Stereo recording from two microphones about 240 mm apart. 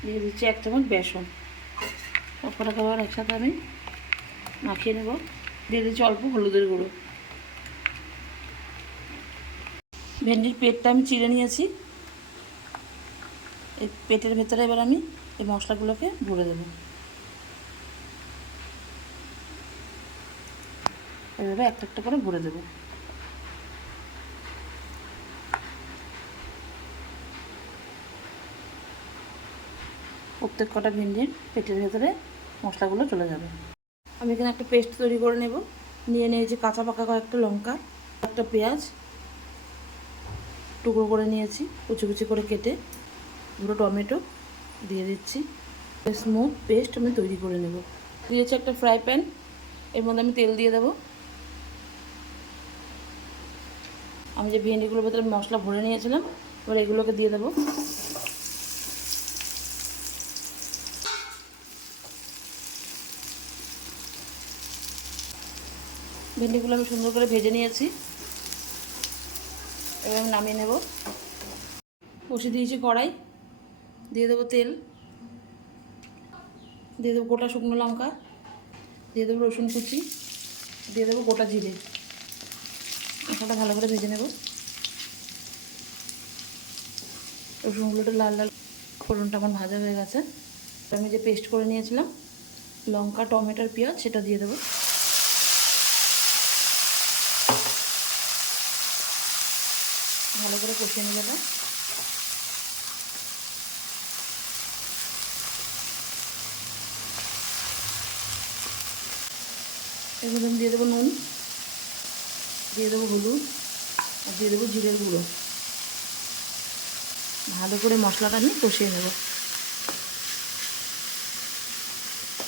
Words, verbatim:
দিয়ে দিচ্ছি এক চামচ বেসন। সবকটা খাবার একসাথে আমি মাখিয়ে নেব। দিয়ে দিচ্ছি অল্প হলুদের গুঁড়ো। ভেন্ডির পেটটা আমি চিড়ে নিয়েছি। এই পেটের ভেতরে এবার আমি এই মশলাগুলোকে ভরে দেবো। এভাবে একটা একটা করে ভরে দেবো। প্রত্যেক কটা ভেন্ডির পেটের ভেতরে মশলাগুলো চলে যাবে। আমি এখানে একটা পেস্ট তৈরি করে নেব। নিয়ে নিয়েছি কাঁচা পাকা কয়েকটা লঙ্কা, একটা পেঁয়াজ টুকরো করে নিয়েছি কুচি কুচি করে কেটে, দুটো টমেটো দিয়ে দিচ্ছি। স্মুথ পেস্ট আমি তৈরি করে নেব। দিয়েছি একটা ফ্রাই প্যান, এর মধ্যে আমি তেল দিয়ে দেবো। আমি যে ভেন্ডিগুলোর ভেতরে মশলা ভরে নিয়েছিলাম এবার এগুলোকে দিয়ে দেবো। ভেন্ডিগুলো আমি সুন্দর করে ভেজে নিয়েছি, এবার আমি নামিয়ে নেব। বসিয়ে দিয়েছি কড়াই, দিয়ে দেবো তেল, দিয়ে দেবো গোটা শুকনো লঙ্কা, দিয়ে দেবো রসুন কুচি, দিয়ে দেবো গোটা জিরে। মশলাটা ভালো করে ভেজে নেব। রসুনগুলোটা লাল লাল, ফোড়নটা আমার ভাজা হয়ে গেছে। আমি যে পেস্ট করে নিয়েছিলাম লঙ্কা, টমেটোর, পেঁয়াজ সেটা দিয়ে দেবো। ভালো করে কষিয়ে নেব এটা। এর মধ্যে আমি দিয়ে দেবো নুন, দিয়ে দেবো হলুদ আর দিয়ে দেবো জিরের গুঁড়ো। ভালো করে মশলাটা আমি কষিয়ে নেব।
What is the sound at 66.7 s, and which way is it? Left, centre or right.
Speech, right.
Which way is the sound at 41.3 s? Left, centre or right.
Centre.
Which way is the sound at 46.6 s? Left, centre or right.
Centre.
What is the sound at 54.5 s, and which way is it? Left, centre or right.
A woman's voice, right.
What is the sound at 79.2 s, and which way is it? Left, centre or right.
Speech, right.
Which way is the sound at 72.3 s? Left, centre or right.
Right.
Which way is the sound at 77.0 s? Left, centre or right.
Right.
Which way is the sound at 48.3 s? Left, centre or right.
Centre.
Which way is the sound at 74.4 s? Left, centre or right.
Right.